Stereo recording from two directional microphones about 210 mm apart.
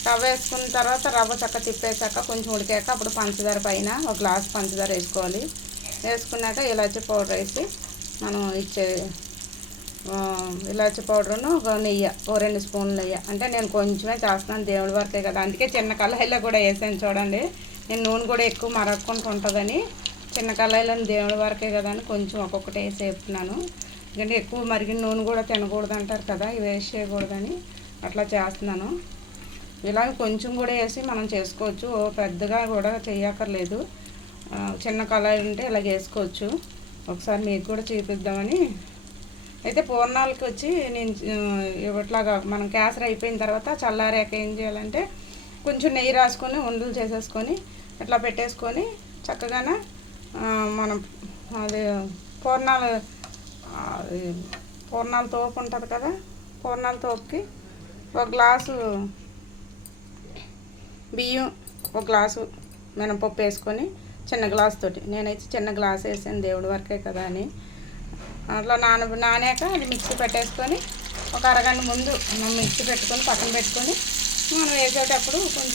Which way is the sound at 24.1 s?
25° left (ahead or behind).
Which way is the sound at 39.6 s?
25° left (ahead or behind).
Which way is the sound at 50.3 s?
20° left (ahead or behind).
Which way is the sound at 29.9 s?
20° left (ahead or behind).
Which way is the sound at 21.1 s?
25° left (ahead or behind).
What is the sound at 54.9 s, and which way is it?
Speech, 20° left (ahead or behind).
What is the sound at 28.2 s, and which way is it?
Speech, 25° left (ahead or behind).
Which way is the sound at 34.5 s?
25° left (ahead or behind).